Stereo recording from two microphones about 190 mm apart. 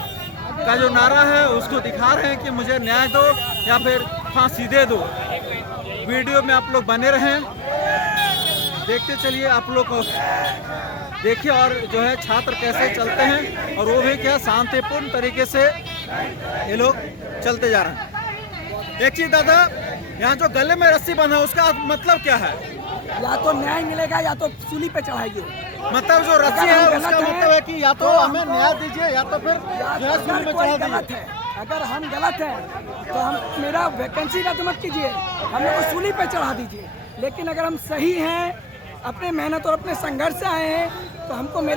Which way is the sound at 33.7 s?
Centre (ahead or behind).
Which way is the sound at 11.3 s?
60° left (ahead or behind).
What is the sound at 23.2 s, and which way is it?
Speech, 25° left (ahead or behind).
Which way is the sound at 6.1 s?
65° left (ahead or behind).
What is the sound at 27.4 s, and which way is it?
Speech, 35° left (ahead or behind).